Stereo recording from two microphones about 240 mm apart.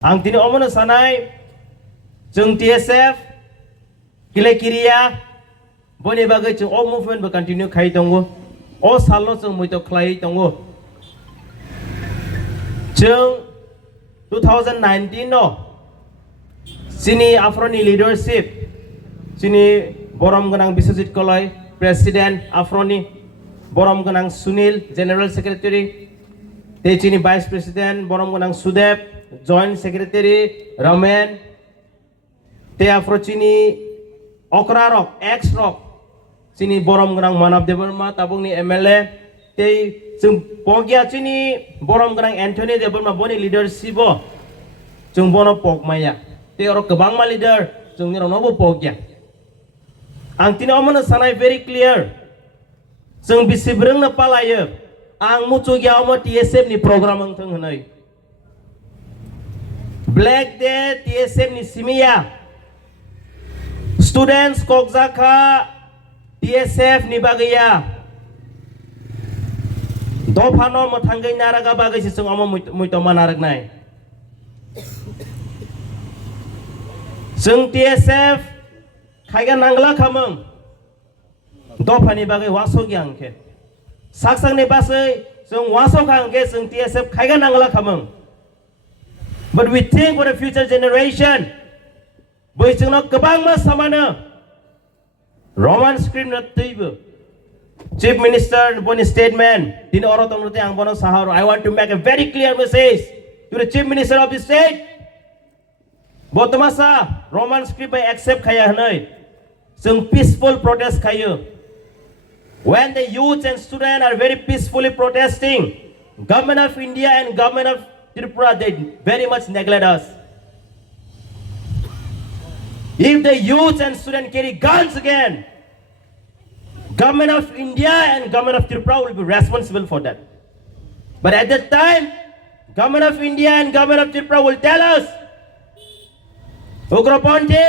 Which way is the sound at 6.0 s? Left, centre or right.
Left.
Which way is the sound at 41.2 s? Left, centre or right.
Left.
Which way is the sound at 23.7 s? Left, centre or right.
Left.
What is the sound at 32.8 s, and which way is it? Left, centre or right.
A man's voice, left.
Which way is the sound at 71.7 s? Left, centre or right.
Left.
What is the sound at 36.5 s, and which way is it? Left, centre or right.
A man's voice, left.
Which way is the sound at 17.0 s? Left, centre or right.
Left.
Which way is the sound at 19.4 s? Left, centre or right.
Left.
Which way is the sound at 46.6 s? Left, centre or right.
Left.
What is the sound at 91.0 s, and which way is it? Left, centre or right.
A man's voice, left.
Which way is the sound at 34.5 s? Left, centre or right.
Left.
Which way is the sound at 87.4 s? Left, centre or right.
Left.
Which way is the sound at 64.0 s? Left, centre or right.
Left.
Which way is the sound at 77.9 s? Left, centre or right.
Left.